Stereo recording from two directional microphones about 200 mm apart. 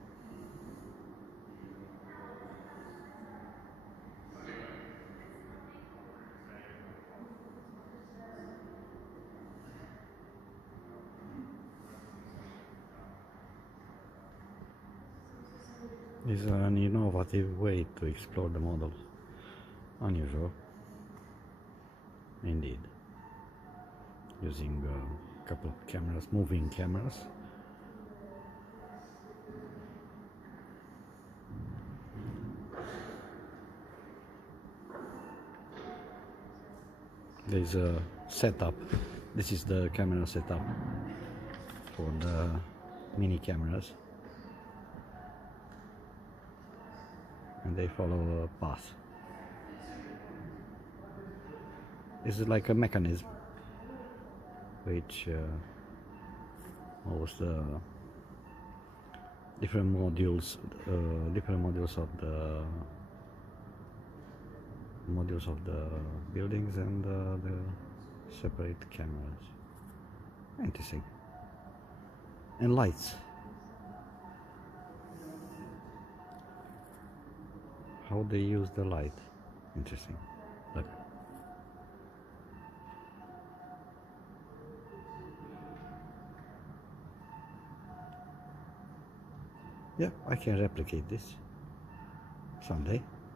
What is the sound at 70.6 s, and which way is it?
Speech, 30° left (ahead or behind).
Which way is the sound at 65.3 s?
30° left (ahead or behind).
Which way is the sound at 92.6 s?
30° left (ahead or behind).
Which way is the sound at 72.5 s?
30° left (ahead or behind).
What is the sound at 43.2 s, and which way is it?
Speech, 25° left (ahead or behind).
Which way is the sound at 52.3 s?
25° left (ahead or behind).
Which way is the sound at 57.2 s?
25° left (ahead or behind).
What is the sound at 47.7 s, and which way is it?
Speech, 25° left (ahead or behind).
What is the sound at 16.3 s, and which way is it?
Speech, 25° left (ahead or behind).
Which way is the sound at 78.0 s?
25° left (ahead or behind).